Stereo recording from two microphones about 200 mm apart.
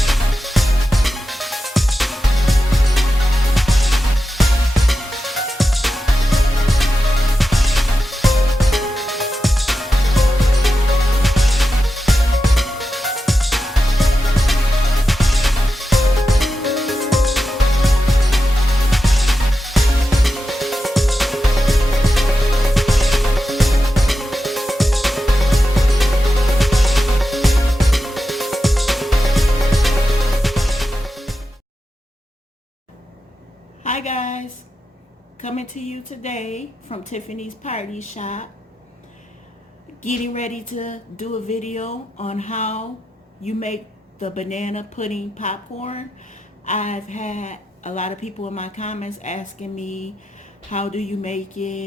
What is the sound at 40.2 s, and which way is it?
Speech, 35° left (ahead or behind).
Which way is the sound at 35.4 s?
35° left (ahead or behind).